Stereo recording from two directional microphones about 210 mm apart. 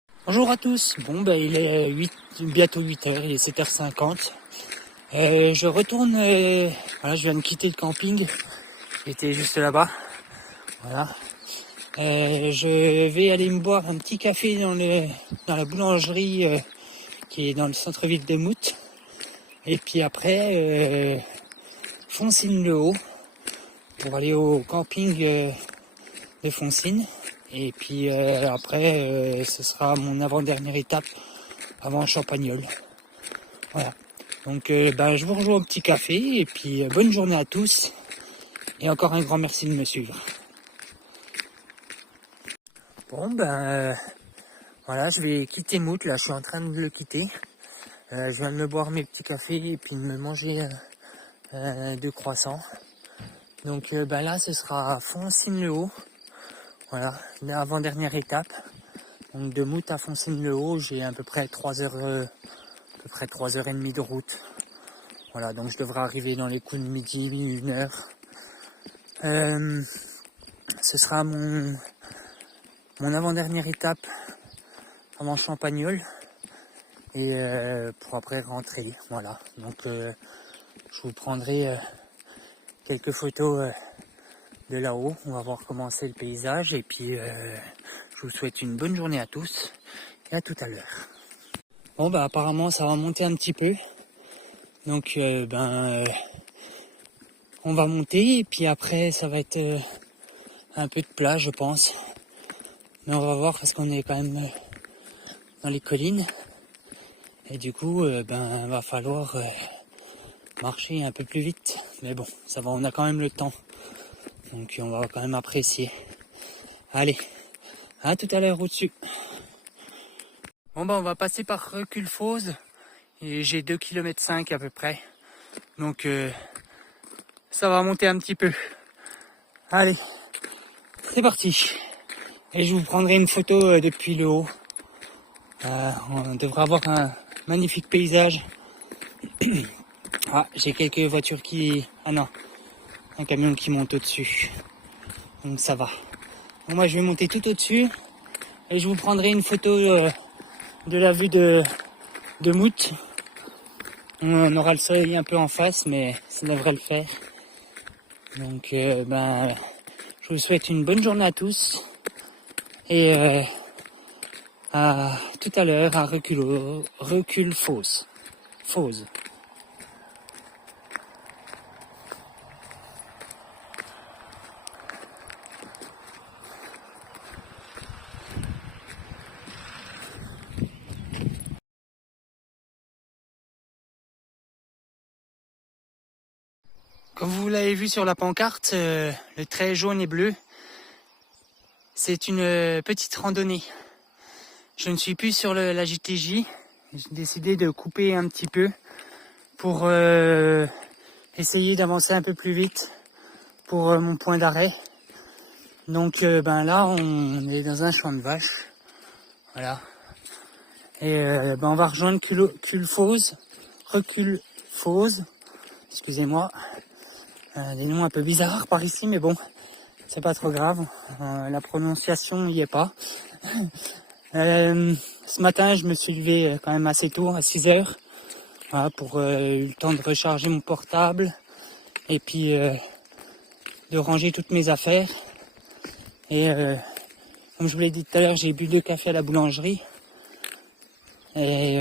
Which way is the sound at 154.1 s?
35° right (ahead or behind).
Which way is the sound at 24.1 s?
25° right (ahead or behind).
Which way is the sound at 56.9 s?
15° right (ahead or behind).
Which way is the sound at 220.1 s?
20° right (ahead or behind).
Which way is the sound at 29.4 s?
45° right (ahead or behind).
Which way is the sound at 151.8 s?
55° left (ahead or behind).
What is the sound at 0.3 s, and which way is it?
Speech, 20° right (ahead or behind).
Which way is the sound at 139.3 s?
30° right (ahead or behind).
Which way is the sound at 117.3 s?
30° right (ahead or behind).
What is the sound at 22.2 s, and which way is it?
Speech, 30° right (ahead or behind).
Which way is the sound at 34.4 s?
35° right (ahead or behind).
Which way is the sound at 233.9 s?
25° right (ahead or behind).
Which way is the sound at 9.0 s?
10° right (ahead or behind).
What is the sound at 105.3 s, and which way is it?
Speech, 25° right (ahead or behind).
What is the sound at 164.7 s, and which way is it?
Speech, 25° right (ahead or behind).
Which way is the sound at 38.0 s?
55° left (ahead or behind).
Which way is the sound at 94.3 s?
30° right (ahead or behind).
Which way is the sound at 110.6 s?
30° right (ahead or behind).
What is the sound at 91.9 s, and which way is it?
Speech, 35° right (ahead or behind).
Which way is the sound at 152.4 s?
25° right (ahead or behind).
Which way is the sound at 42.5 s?
55° left (ahead or behind).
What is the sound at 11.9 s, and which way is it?
Mantra, 30° right (ahead or behind).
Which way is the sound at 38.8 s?
25° right (ahead or behind).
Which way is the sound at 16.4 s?
30° right (ahead or behind).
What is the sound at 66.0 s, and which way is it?
Speech, 15° right (ahead or behind).